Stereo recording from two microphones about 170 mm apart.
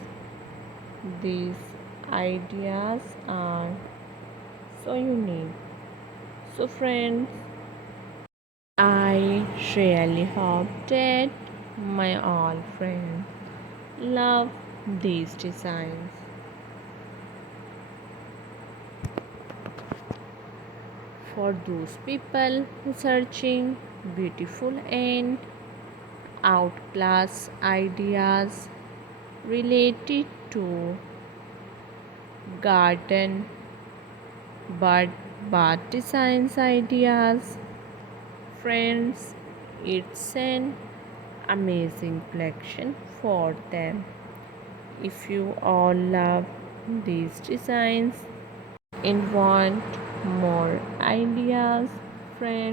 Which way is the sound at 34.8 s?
75° right (ahead or behind).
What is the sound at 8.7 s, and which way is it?
Speech, 50° right (ahead or behind).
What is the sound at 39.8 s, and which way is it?
Speech, 60° right (ahead or behind).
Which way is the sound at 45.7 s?
65° right (ahead or behind).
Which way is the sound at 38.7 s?
75° right (ahead or behind).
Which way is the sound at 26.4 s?
75° right (ahead or behind).